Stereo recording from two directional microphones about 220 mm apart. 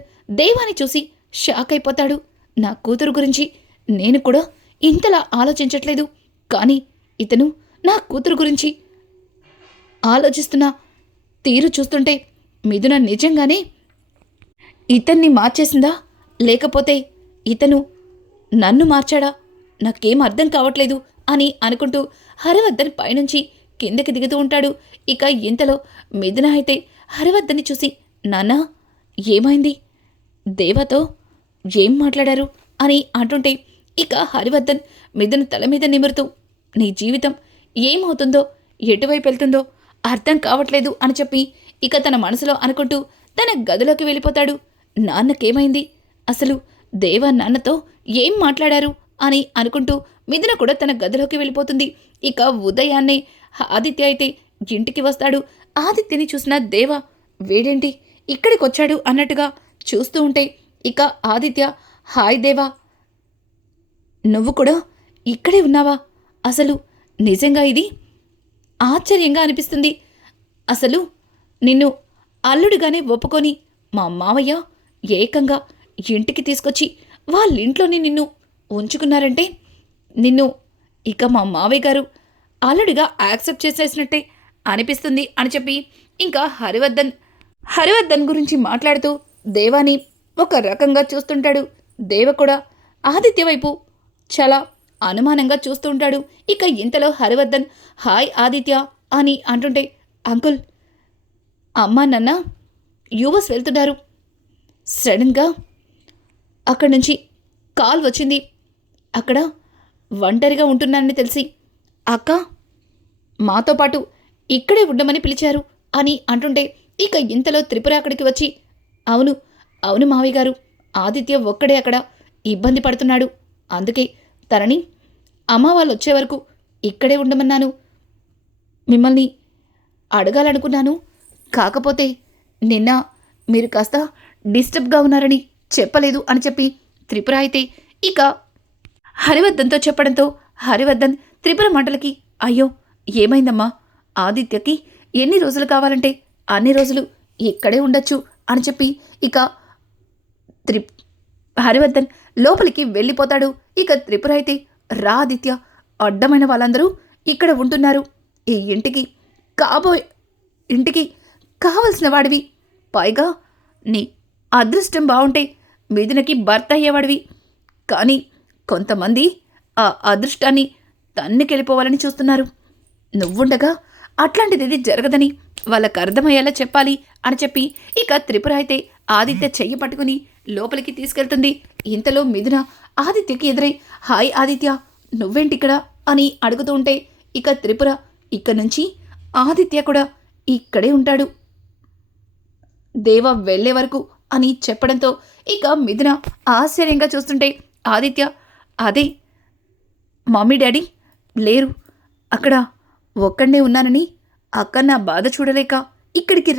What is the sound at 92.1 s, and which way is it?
A woman's voice, 15° left (ahead or behind).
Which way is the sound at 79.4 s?
30° left (ahead or behind).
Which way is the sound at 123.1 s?
25° left (ahead or behind).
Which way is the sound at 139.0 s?
10° right (ahead or behind).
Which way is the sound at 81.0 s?
25° left (ahead or behind).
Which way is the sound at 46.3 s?
25° left (ahead or behind).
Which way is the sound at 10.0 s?
20° left (ahead or behind).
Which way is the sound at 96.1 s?
30° left (ahead or behind).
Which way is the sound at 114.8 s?
25° left (ahead or behind).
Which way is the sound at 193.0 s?
15° left (ahead or behind).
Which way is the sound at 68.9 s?
25° left (ahead or behind).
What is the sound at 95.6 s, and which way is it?
Speech, 60° left (ahead or behind).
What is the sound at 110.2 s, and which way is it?
A woman's voice, 25° left (ahead or behind).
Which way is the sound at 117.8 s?
25° left (ahead or behind).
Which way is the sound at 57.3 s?
15° left (ahead or behind).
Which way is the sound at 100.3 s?
30° left (ahead or behind).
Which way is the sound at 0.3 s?
25° left (ahead or behind).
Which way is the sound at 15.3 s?
15° left (ahead or behind).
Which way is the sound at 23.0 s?
25° left (ahead or behind).